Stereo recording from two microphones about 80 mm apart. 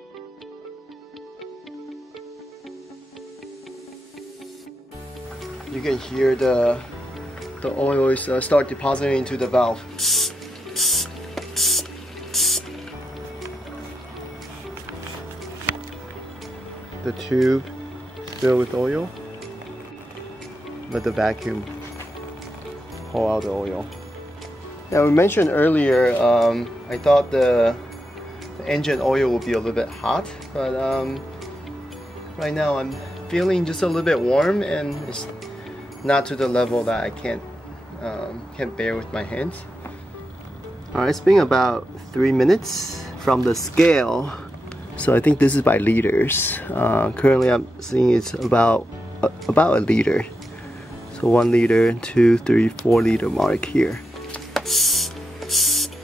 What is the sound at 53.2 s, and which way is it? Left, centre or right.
Music, centre.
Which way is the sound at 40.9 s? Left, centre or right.
Centre.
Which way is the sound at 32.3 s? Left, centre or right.
Centre.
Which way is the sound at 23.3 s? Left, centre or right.
Centre.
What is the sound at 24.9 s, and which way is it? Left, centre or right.
Speech, left.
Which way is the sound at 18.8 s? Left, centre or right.
Centre.